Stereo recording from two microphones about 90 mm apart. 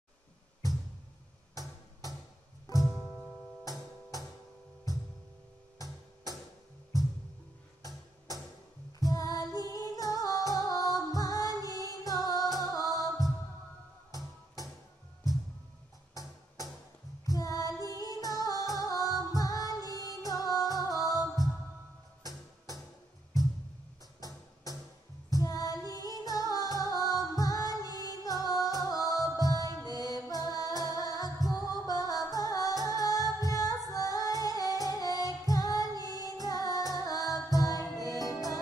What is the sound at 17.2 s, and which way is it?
Female singing, 40° left (ahead or behind).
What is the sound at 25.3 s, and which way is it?
Music, 40° left (ahead or behind).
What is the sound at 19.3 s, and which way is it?
Music, 40° left (ahead or behind).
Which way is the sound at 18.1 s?
40° left (ahead or behind).